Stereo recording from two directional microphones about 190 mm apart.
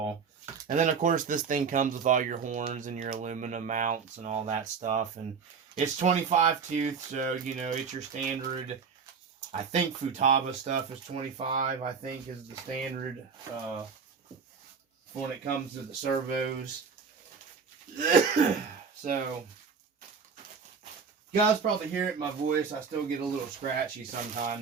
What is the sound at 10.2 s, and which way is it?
Speech, 35° right (ahead or behind).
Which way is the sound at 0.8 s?
40° right (ahead or behind).